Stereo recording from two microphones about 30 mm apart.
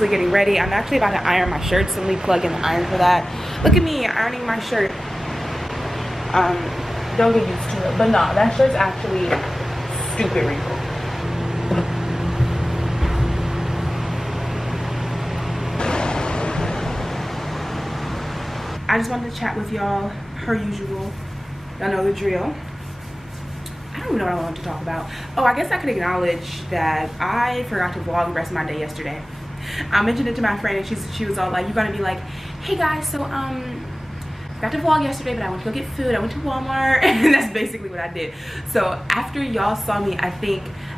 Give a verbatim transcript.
We're getting ready. I'm actually about to iron my shirt, so let me plug in the iron for that. Look at me ironing my shirt. Um, don't get used to it, but nah, that shirt's actually stupid wrinkled. I just wanted to chat with y'all per usual. Y'all know the drill. I don't even know what I wanted to talk about. Oh, I guess I could acknowledge that I forgot to vlog the rest of my day yesterday. I mentioned it to my friend and she, she was all like, you're gonna be like, hey guys, so um, I forgot to vlog yesterday, but I went to go get food. I went to Walmart and that's basically what I did. So after y'all saw me, I think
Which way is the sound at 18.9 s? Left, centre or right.
Centre.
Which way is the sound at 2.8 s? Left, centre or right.
Centre.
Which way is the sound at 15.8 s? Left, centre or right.
Left.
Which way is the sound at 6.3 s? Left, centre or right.
Centre.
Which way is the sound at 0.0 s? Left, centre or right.
Centre.